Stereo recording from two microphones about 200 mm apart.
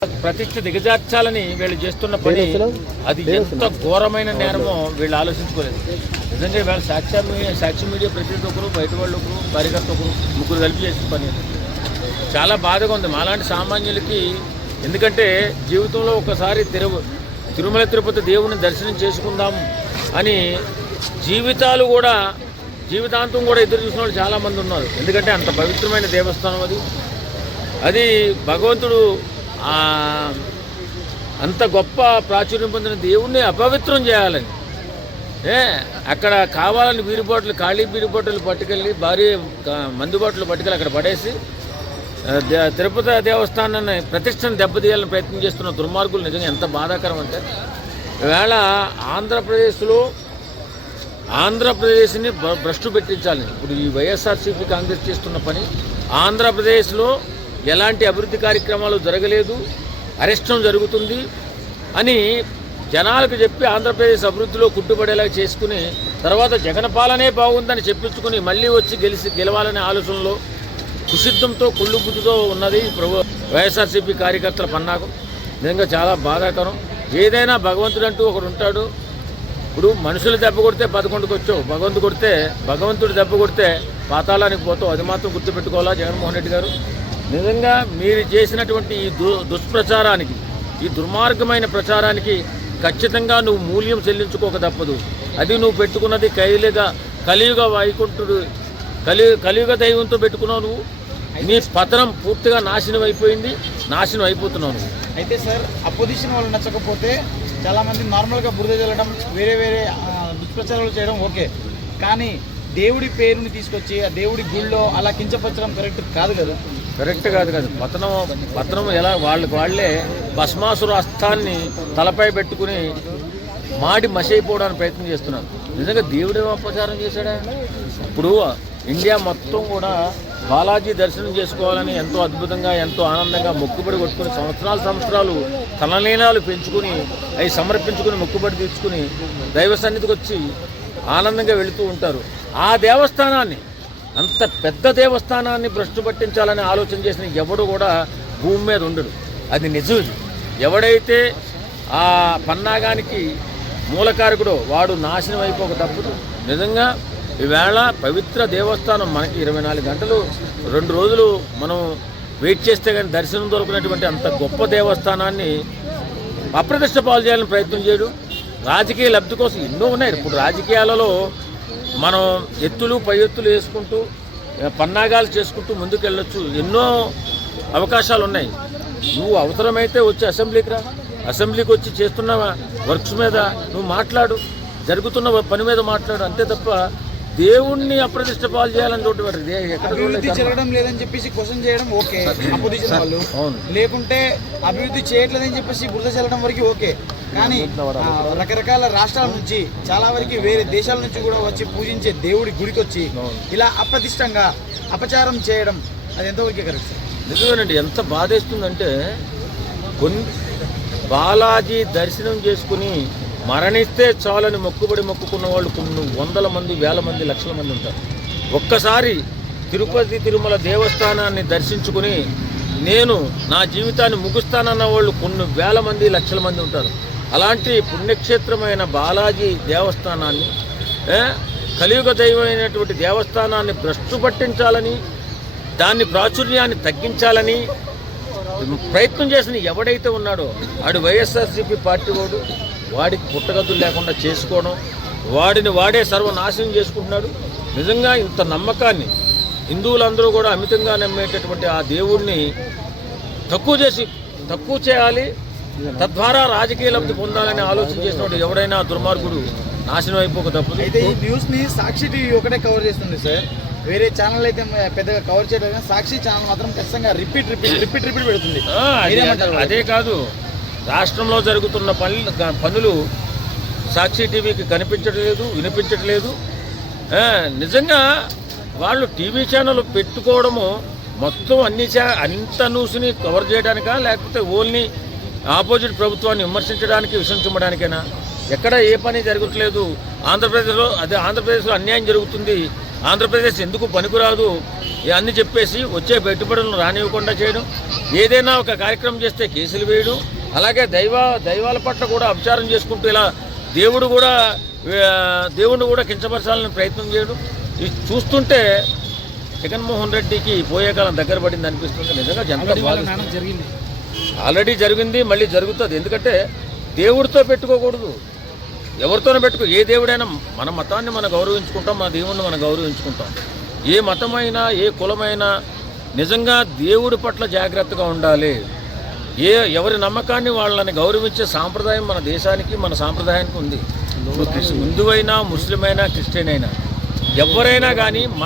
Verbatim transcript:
ప్రతిష్ట దిగజార్చాలని వీళ్ళు చేస్తున్న పని అది ఎంత ఘోరమైన నేరమో వీళ్ళు ఆలోచించుకోలేదు. నిజంగా వీళ్ళ సాక్ష్యం సాక్షి మీడియా ప్రతి ఒక్కరు, బయట వాళ్ళు ఒకరు, కార్యకర్త ఒకరు, ముగ్గురు కలిపి చేసిన పని చాలా బాధగా ఉంది మాలాంటి సామాన్యులకి. ఎందుకంటే జీవితంలో ఒకసారి తిరు తిరుమల తిరుపతి దేవుని దర్శనం చేసుకుందాం అని జీవితాలు కూడా జీవితాంతం కూడా ఎదురు చూసిన వాళ్ళు చాలామంది ఉన్నారు. ఎందుకంటే అంత పవిత్రమైన దేవస్థానం అది. అది భగవంతుడు అంత గొప్ప ప్రాచుర్యం పొందిన దేవుణ్ణి అపవిత్రం చేయాలని ఏ అక్కడ కావాలని బీరు బాటిల్ ఖాళీ బీరు బాటిల్ పట్టుకెళ్ళి భారీ మందు బాటిల్ పట్టుకెళ్ళి అక్కడ పడేసి తిరుపతి దేవస్థానాన్ని ప్రతిష్టను దెబ్బతీయాలని ప్రయత్నం చేస్తున్న దుర్మార్గులు నిజంగా ఎంత బాధాకరం అంటే, ఈవేళ ఆంధ్రప్రదేశ్లో ఆంధ్రప్రదేశ్ని భ్రష్టు పెట్టించాలి. ఇప్పుడు ఈ వైఎస్ఆర్సీపీ కాంగ్రెస్ చేస్తున్న పని, ఆంధ్రప్రదేశ్లో ఎలాంటి అభివృద్ధి కార్యక్రమాలు జరగలేదు, అరిష్టం జరుగుతుంది అని జనాలకు చెప్పి ఆంధ్రప్రదేశ్ అభివృద్ధిలో కుట్టుబడేలా చేసుకుని తర్వాత జగన్ పాలనే బాగుందని చెప్పించుకుని మళ్ళీ వచ్చి గెలిచి గెలవాలనే ఆలోచనలో కుసిద్ధంతో కుళ్ళు బుద్ధితో ఉన్నది ప్రభు వైఎస్ఆర్సీపీ కార్యకర్తల పన్నాగం. నిజంగా చాలా బాధాకరం. ఏదైనా భగవంతుడు అంటూ ఒకడు ఉంటాడు. ఇప్పుడు మనుషులు దెబ్బ కొడితే పదకొండుకి వచ్చావు, భగవంతుడు కొడితే భగవంతుడు దెబ్బ కొడితే పాతాళానికి పోతావు. అది మాత్రం గుర్తుపెట్టుకోవాలా జగన్మోహన్ రెడ్డి గారు. నిజంగా మీరు చేసినటువంటి ఈ దు దుష్ప్రచారానికి ఈ దుర్మార్గమైన ప్రచారానికి ఖచ్చితంగా నువ్వు మూల్యం చెల్లించుకోక తప్పదు. అది నువ్వు పెట్టుకున్నది కైలుగా కలియుగ వైకుంఠుడు కలి కలియుగ దైవంతో పెట్టుకున్నావు. నువ్వు నీ పతనం పూర్తిగా నాశనం అయిపోయింది, నాశనం అయిపోతున్నావు నువ్వు. అయితే సార్ అపోజిషన్ వాళ్ళు నచ్చకపోతే చాలామంది నార్మల్గా బురద చల్లడం, వేరే వేరే దుష్ప్రచారాలు చేయడం ఓకే, కానీ దేవుడి పేరుని తీసుకొచ్చి ఆ దేవుడి గుళ్ళో అలా కించపరచడం కరెక్ట్ కాదు కదా. కరెక్ట్ కాదు కాదు పతనం పతనం ఎలా వాళ్ళకి వాళ్ళే భస్మాసుర అస్త్రాన్ని తలపై పెట్టుకుని మాడి మసైపోవడానికి ప్రయత్నం చేస్తున్నారు. నిజంగా దేవుడే అపచారం చేశాడా? ఇప్పుడు ఇండియా మొత్తం కూడా బాలాజీ దర్శనం చేసుకోవాలని ఎంతో అద్భుతంగా ఎంతో ఆనందంగా మొక్కుబడి కొట్టుకుని సంవత్సరాలు సంవత్సరాలు తలలీనాలు పెంచుకుని అవి సమర్పించుకుని మొక్కుబడి తీర్చుకుని దైవ సన్నిధికి వచ్చి ఆనందంగా వెళుతూ ఉంటారు. ఆ దేవస్థానాన్ని అంత పెద్ద దేవస్థానాన్ని భ్రష్టు పట్టించాలని ఆలోచన చేసిన ఎవడు కూడా భూమి మీద ఉండడు. అది నిజం. ఎవడైతే ఆ పన్నాగానికి మూలకారకుడో వాడు నాశనం అయిపోక తప్పదు. నిజంగా ఈవేళ పవిత్ర దేవస్థానం మనకి ఇరవై నాలుగు గంటలు రెండు రోజులు మనం వెయిట్ చేస్తే కానీ దర్శనం దొరికినటువంటి అంత గొప్ప దేవస్థానాన్ని అప్రతిష్ట పాలు చేయాలని ప్రయత్నం చేయడం రాజకీయ లబ్ధి కోసం ఎన్నో ఉన్నాయి. ఇప్పుడు రాజకీయాలలో మనం ఎత్తులు పై ఎత్తులు వేసుకుంటూ పన్నాగాలు చేసుకుంటూ ముందుకెళ్ళొచ్చు. ఎన్నో అవకాశాలు ఉన్నాయి. నువ్వు అవసరమైతే వచ్చి అసెంబ్లీకి రా, అసెంబ్లీకి వచ్చి చేస్తున్న వర్క్స్ మీద నువ్వు మాట్లాడు, జరుగుతున్న పని మీద మాట్లాడు. అంతే తప్ప దేవుణ్ణి అప్రతిష్ట పాలు చేయాలని చూడటం అభివృద్ధి జరగడం లేదని చెప్పేసి క్వశ్చన్ చేయడం ఓకే అపోజిషన్ వాళ్ళు, లేకుంటే అభివృద్ధి చేయట్లేదని చెప్పేసి బురద చల్లడం వరకు ఓకే. కానీ రకరకాల రాష్ట్రాల నుంచి చాలా వరకు వేరే దేశాల నుంచి కూడా వచ్చి పూజించే దేవుడి గుడికి వచ్చి ఇలా అప్రతిష్టంగా అపచారం చేయడం అది ఎంతవరకు కరెక్ట్? నిజమేనండి. ఎంత బాధేస్తుందంటే కొన్ని బాలాజీ దర్శనం చేసుకుని మరణిస్తే చాలని మొక్కుబడి మొక్కుకున్న వాళ్ళు కొన్ని వందల మంది, వేల మంది, లక్షల మంది ఉంటారు. ఒక్కసారి తిరుపతి తిరుమల దేవస్థానాన్ని దర్శించుకుని నేను నా జీవితాన్ని ముగుస్తానన్న వాళ్ళు కొన్ని వేల మంది, లక్షల మంది ఉంటారు. అలాంటి పుణ్యక్షేత్రమైన బాలాజీ దేవస్థానాన్ని, కలియుగ దైవమైనటువంటి దేవస్థానాన్ని భ్రష్టు పట్టించాలని, దాన్ని ప్రాచుర్యాన్ని తగ్గించాలని ప్రయత్నం చేసిన ఎవడైతే ఉన్నాడో వాడు వైఎస్ఆర్సీపీ పార్టీ వాడు, వాడికి పుట్టగతులు లేకుండా చేసుకోవడం, వాడిని వాడే సర్వనాశనం చేసుకుంటున్నాడు. నిజంగా ఇంత నమ్మకాన్ని హిందువులందరూ కూడా అమితంగా నమ్మేటటువంటి ఆ దేవుణ్ణి తక్కువ చేసి తక్కువ చేయాలి, తద్వారా రాజకీయ లబ్ధి పొందాలని ఆలోచన చేసినప్పుడు ఎవడైనా దుర్మార్గుడు నాశనం అయిపోక తప్పదు. అయితే ఈ న్యూస్ని సాక్షి టీవీ ఒకటే కవర్ చేస్తుంది సార్, వేరే ఛానల్ అయితే పెద్దగా కవర్ చేయలేదు, కానీ సాక్షి ఛానల్ మాత్రం ఖచ్చితంగా రిపీట్ రిపీట్ రిపీట్ రిపీట్ పెడుతుంది. అదే కాదు, రాష్ట్రంలో జరుగుతున్న పనులు పనులు సాక్షి టీవీకి కనిపించట్లేదు, వినిపించట్లేదు. నిజంగా వాళ్ళు టీవీ ఛానల్ పెట్టుకోవడము మొత్తం అన్ని అంత న్యూస్ని కవర్ చేయడానికా, లేకపోతే ఓన్లీ ఆపోజిట్ ప్రభుత్వాన్ని విమర్శించడానికి, విషయం చుమ్మడానికైనా? ఎక్కడ ఏ పని జరగట్లేదు. ఆంధ్రప్రదేశ్లో అదే ఆంధ్రప్రదేశ్లో అన్యాయం జరుగుతుంది, ఆంధ్రప్రదేశ్ ఎందుకు పనికిరాదు అన్నీ చెప్పేసి వచ్చే పెట్టుబడులను రానివ్వకుండా చేయడం, ఏదైనా ఒక కార్యక్రమం చేస్తే కేసులు వేయడం, అలాగే దైవ దైవాల పట్ల కూడా అపచారం చేసుకుంటూ ఇలా దేవుడు కూడా దేవుడిని కూడా కించపరచాలని ప్రయత్నం చేయడం, ఇది చూస్తుంటే జగన్మోహన్ రెడ్డికి పోయే కాలం దగ్గర పడింది అనిపిస్తుంది. నిజంగా జనతా జరిగింది, ఆల్రెడీ జరిగింది, మళ్ళీ జరుగుతుంది. ఎందుకంటే దేవుడితో పెట్టుకోకూడదు, ఎవరితోనే పెట్టుకో. ఏ దేవుడైనా మన మతాన్ని మనం గౌరవించుకుంటాం, మన దేవుడిని మనం గౌరవించుకుంటాం. ఏ మతమైనా ఏ కులమైనా నిజంగా దేవుడి పట్ల జాగ్రత్తగా ఉండాలి. ఏ ఎవరి నమ్మకాన్ని వాళ్ళని గౌరవించే సాంప్రదాయం మన దేశానికి, మన సాంప్రదాయానికి ఉంది. హిందువైనా, ముస్లిం అయినా, క్రిస్టియన్ అయినా, ఎవరైనా కానీ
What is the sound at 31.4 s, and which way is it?
Speech, 10° left (ahead or behind).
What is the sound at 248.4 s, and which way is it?
Speech, 10° left (ahead or behind).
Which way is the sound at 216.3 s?
10° left (ahead or behind).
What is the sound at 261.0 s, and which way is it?
Speech, 55° left (ahead or behind).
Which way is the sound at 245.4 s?
Centre (ahead or behind).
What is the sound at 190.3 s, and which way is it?
Speech, 50° left (ahead or behind).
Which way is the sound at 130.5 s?
5° left (ahead or behind).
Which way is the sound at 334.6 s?
10° left (ahead or behind).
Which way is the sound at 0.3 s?
Centre (ahead or behind).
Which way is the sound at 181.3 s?
Centre (ahead or behind).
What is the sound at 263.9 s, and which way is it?
Speech, 55° left (ahead or behind).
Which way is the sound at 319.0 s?
10° left (ahead or behind).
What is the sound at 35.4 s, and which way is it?
Speech, 5° left (ahead or behind).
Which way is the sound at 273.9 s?
5° left (ahead or behind).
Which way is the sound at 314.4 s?
5° left (ahead or behind).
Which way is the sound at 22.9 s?
5° left (ahead or behind).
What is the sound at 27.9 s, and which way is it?
Speech, 5° left (ahead or behind).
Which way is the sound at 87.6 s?
5° left (ahead or behind).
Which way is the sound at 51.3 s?
5° left (ahead or behind).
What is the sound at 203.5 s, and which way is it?
Speech, 55° left (ahead or behind).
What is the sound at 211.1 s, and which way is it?
Speech, 10° left (ahead or behind).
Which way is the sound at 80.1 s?
Centre (ahead or behind).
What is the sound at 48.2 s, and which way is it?
A man's voice, 5° left (ahead or behind).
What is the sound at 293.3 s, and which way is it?
Speech, centre (ahead or behind).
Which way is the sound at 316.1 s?
5° left (ahead or behind).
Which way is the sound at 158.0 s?
5° left (ahead or behind).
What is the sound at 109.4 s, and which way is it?
Speech, 50° left (ahead or behind).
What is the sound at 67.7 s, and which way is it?
Speech, 5° left (ahead or behind).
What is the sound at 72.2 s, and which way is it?
Speech, 5° left (ahead or behind).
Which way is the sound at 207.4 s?
5° left (ahead or behind).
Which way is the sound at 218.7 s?
10° left (ahead or behind).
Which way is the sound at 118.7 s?
5° left (ahead or behind).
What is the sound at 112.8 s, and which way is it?
Speech, 50° left (ahead or behind).